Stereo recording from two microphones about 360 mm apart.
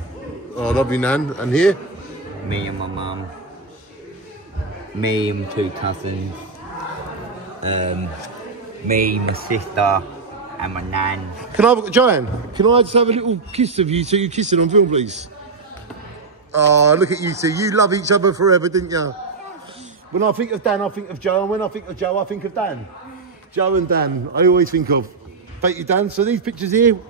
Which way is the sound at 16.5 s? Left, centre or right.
Centre.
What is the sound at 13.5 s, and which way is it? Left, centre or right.
Speech, centre.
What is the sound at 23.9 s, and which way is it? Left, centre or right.
Speech, right.